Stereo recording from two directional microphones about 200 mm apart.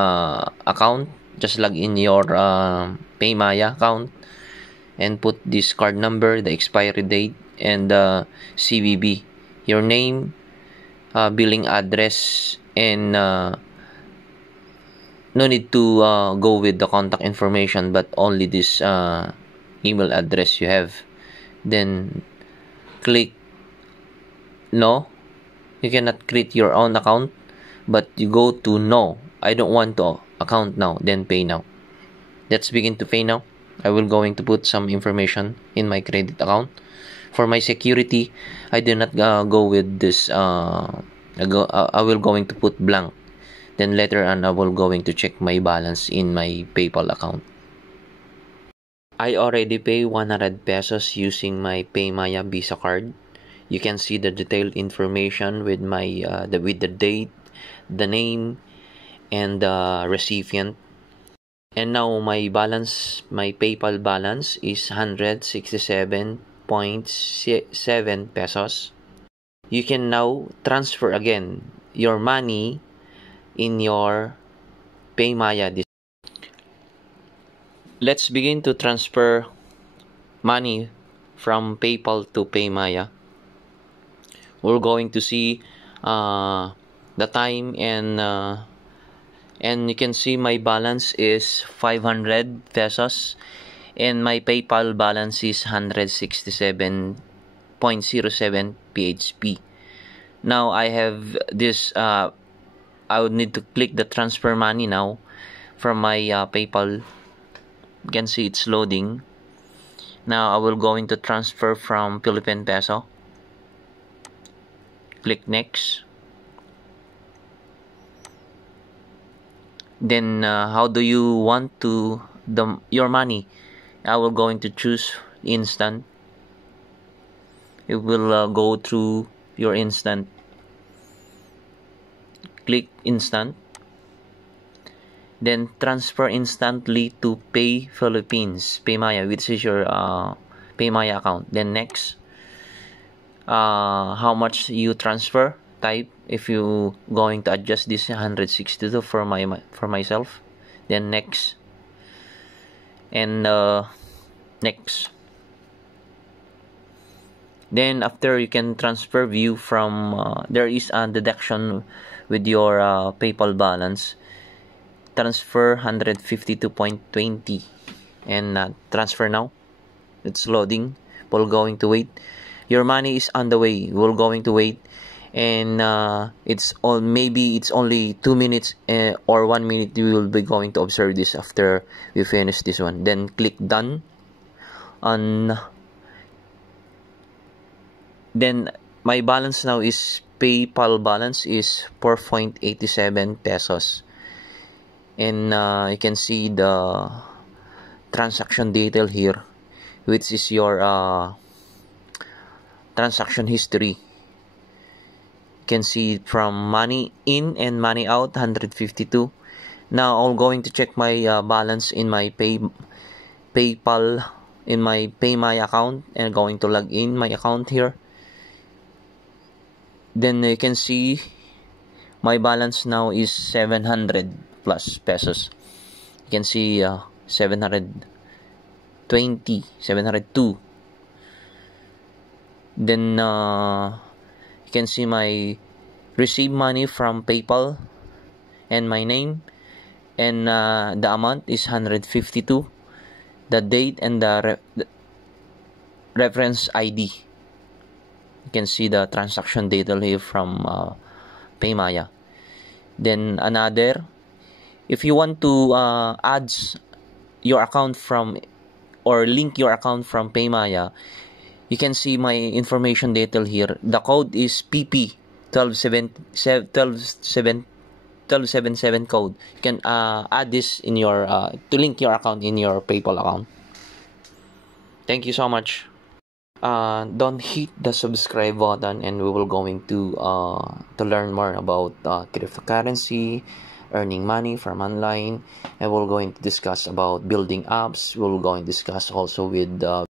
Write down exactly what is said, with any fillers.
uh, account, just log in your uh, PayMaya account and put this card number, the expiry date, and the C V V, your name, uh, billing address, and uh, no need to uh, go with the contact information, but only this uh, email address you have. Then click no. You cannot create your own account, but you go to no, I don't want to account now, then pay now. Let's begin to pay now. I will going to put some information in my credit account. For my security, I do not uh, go with this uh, I, go, uh, I will going to put blank. Then later on, I will going to check my balance in my PayPal account. I already pay one hundred pesos using my PayMaya Visa card. You can see the detailed information with my uh, the with the date, the name, and the recipient. And now my balance, my PayPal balance is one hundred sixty-seven point seven pesos. You can now transfer again your money in your PayMaya. Let's begin to transfer money from PayPal to PayMaya. We're going to see uh, the time, and uh, and you can see my balance is five hundred pesos and my PayPal balance is one hundred sixty-seven point zero seven P H P. Now I have this uh, I would need to click the transfer money now from my uh, PayPal. You can see it's loading. Now I will go into transfer from Philippine Peso. Click next. Then uh, how do you want to the your money? I will going to choose instant. It will uh, go through your instant. Click instant. Then transfer instantly to Pay Philippines, PayMaya, which is your uh, PayMaya account. Then next, uh, how much you transfer? Type if you going to adjust this one hundred sixty-two for my, my for myself. Then next, and uh, next. Then after you can transfer view from uh, there is a deduction with your uh, PayPal balance. Transfer one hundred fifty-two point two zero and uh, transfer now. It's loading. We're going to wait. Your money is on the way. We're going to wait, and uh, it's all maybe it's only two minutes uh, or one minute. We will be going to observe this after we finish this one. Then click done. On then my balance now is PayPal balance is four point eight seven pesos. And uh, you can see the transaction detail here, which is your uh, transaction history. You can see from money in and money out, one hundred fifty-two. Now I'm going to check my uh, balance in my pay PayPal in my PayMaya account, and I'm going to log in my account here. Then you can see my balance now is seven hundred plus pesos. You can see uh, seven hundred twenty, seven hundred two. Then uh, you can see my receive money from PayPal and my name, and uh, the amount is one hundred fifty-two. The date and the, re the reference I D. You can see the transaction detail here from uh, PayMaya. Then another, if you want to uh, add your account from or link your account from PayMaya, you can see my information detail here. The code is P P twelve seventy-seven code. You can uh, add this in your uh, to link your account in your PayPal account. Thank you so much. Uh, don't hit the subscribe button, and we will going to uh, to learn more about uh, cryptocurrency, earning money from online, and we're going to discuss about building apps. We're going to discuss also with uh,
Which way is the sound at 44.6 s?
10° left (ahead or behind).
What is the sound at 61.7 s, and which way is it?
Speech, 5° left (ahead or behind).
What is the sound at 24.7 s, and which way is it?
Speech, 5° left (ahead or behind).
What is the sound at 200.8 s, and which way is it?
Speech, 20° left (ahead or behind).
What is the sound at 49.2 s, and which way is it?
Speech, 5° left (ahead or behind).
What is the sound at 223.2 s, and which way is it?
Speech, 20° left (ahead or behind).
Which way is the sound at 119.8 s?
5° left (ahead or behind).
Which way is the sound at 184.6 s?
15° left (ahead or behind).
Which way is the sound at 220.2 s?
20° left (ahead or behind).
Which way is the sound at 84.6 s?
5° left (ahead or behind).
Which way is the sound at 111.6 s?
5° left (ahead or behind).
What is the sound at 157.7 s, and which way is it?
Speech, 10° left (ahead or behind).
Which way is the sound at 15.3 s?
5° left (ahead or behind).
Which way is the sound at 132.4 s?
10° left (ahead or behind).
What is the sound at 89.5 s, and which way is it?
Speech, centre (ahead or behind).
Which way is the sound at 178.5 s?
15° left (ahead or behind).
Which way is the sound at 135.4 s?
10° left (ahead or behind).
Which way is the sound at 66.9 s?
5° left (ahead or behind).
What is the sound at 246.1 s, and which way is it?
Speech, 25° left (ahead or behind).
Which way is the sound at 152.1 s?
10° left (ahead or behind).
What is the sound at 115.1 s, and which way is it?
Speech, 5° left (ahead or behind).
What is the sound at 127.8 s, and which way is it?
Speech, 10° left (ahead or behind).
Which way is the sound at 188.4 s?
10° left (ahead or behind).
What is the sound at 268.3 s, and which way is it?
Speech, 25° left (ahead or behind).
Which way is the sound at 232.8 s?
20° left (ahead or behind).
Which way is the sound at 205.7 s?
15° left (ahead or behind).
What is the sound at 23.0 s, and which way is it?
Speech, 5° left (ahead or behind).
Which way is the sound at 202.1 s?
15° left (ahead or behind).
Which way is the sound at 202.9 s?
15° left (ahead or behind).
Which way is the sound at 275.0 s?
5° right (ahead or behind).